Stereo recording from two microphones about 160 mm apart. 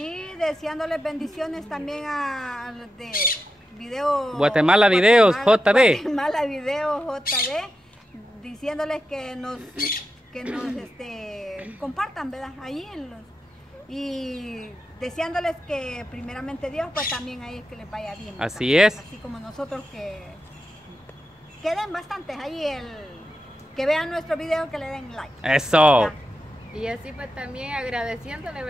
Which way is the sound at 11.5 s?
10° right (ahead or behind).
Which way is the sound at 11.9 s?
Centre (ahead or behind).